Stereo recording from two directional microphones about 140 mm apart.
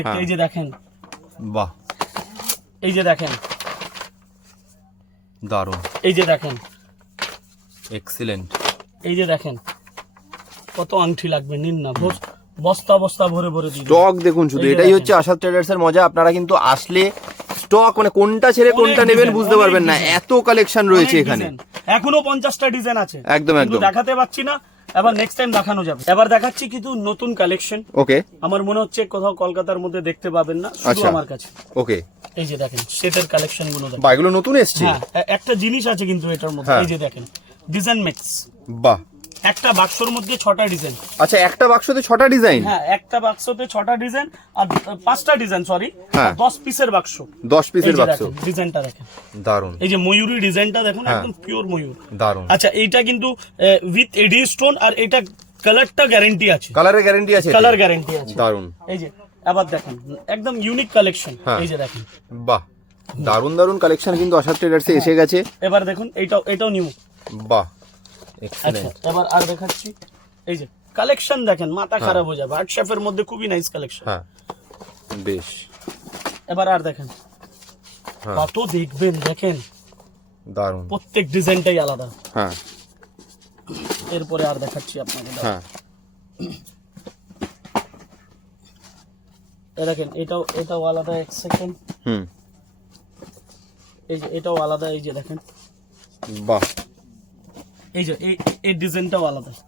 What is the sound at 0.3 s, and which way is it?
A man's voice, 50° right (ahead or behind).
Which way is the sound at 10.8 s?
50° right (ahead or behind).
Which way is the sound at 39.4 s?
80° right.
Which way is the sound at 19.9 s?
Centre (ahead or behind).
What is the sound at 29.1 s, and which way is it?
Speech, 20° right (ahead or behind).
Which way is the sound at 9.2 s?
40° right (ahead or behind).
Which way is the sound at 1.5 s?
5° left (ahead or behind).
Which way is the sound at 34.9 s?
55° right (ahead or behind).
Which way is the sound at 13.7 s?
Centre (ahead or behind).